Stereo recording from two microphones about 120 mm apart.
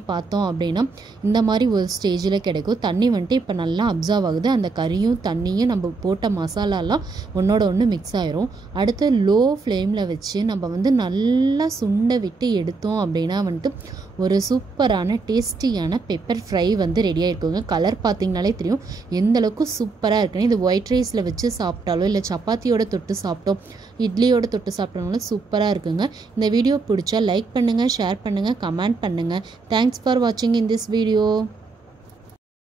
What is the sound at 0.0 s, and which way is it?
A woman's voice, 35° right (ahead or behind).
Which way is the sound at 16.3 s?
35° right (ahead or behind).